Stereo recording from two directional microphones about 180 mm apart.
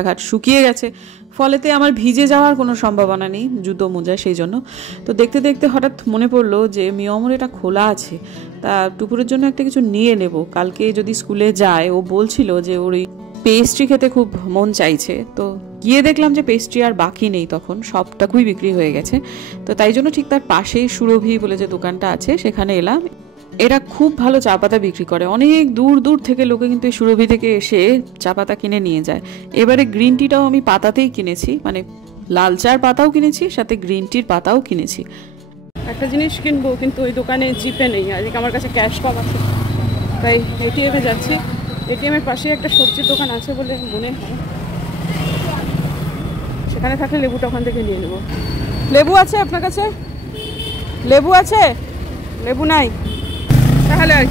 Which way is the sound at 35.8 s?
20° left (ahead or behind).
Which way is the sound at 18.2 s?
55° right (ahead or behind).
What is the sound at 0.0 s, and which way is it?
Speech, 40° right (ahead or behind).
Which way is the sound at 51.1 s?
15° left (ahead or behind).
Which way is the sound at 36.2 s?
25° left (ahead or behind).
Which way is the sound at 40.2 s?
25° left (ahead or behind).